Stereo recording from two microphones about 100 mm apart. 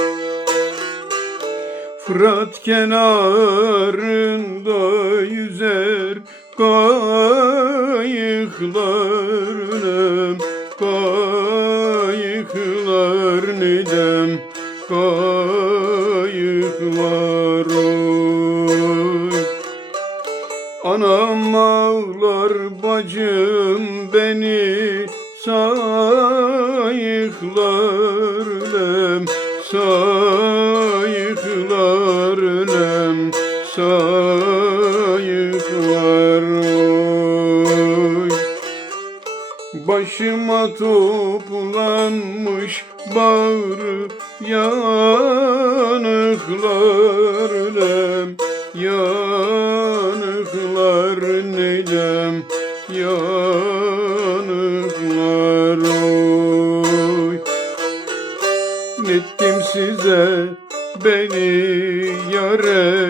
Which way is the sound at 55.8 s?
40° right (ahead or behind).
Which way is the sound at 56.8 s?
50° right (ahead or behind).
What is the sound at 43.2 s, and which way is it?
Humming, 15° right (ahead or behind).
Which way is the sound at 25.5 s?
25° right (ahead or behind).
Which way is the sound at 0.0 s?
50° right (ahead or behind).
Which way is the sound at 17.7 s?
45° right (ahead or behind).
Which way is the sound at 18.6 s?
45° right (ahead or behind).